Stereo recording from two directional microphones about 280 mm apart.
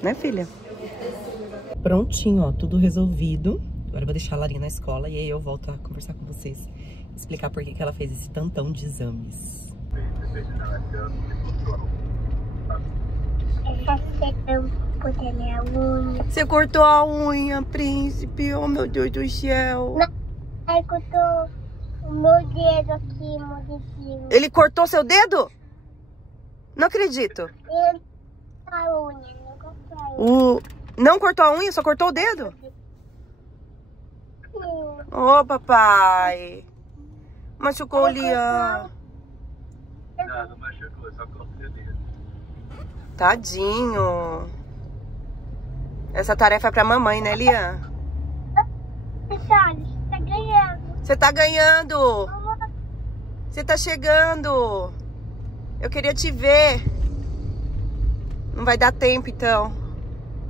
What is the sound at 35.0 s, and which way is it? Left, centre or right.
Speech, centre.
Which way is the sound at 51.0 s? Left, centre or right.
Centre.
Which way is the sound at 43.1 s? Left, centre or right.
Centre.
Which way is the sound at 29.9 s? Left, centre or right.
Centre.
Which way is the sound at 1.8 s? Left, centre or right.
Centre.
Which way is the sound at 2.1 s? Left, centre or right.
Centre.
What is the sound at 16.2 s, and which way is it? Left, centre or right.
Speech, centre.